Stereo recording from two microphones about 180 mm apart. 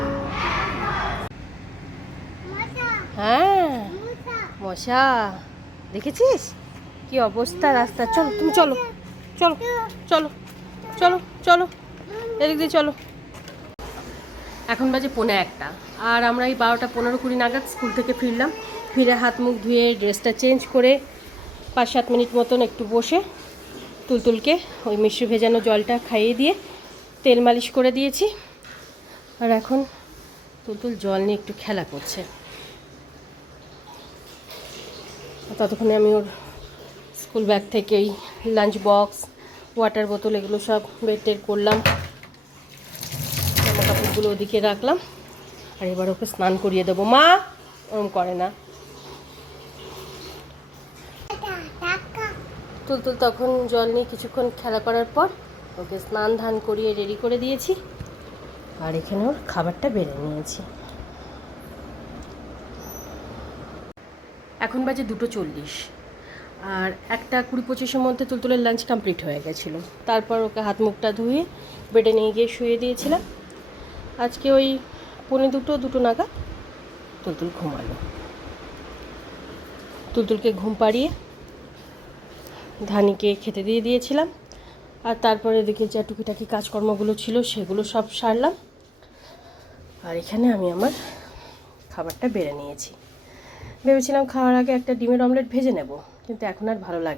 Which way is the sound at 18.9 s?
20° right (ahead or behind).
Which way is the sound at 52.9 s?
15° left (ahead or behind).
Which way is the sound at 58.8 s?
15° left (ahead or behind).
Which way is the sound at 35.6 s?
15° left (ahead or behind).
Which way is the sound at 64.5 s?
Centre (ahead or behind).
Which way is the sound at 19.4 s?
25° right (ahead or behind).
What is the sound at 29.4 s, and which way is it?
Speech, 15° right (ahead or behind).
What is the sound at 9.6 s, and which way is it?
A child's voice, centre (ahead or behind).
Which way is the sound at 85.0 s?
10° left (ahead or behind).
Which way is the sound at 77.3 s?
10° right (ahead or behind).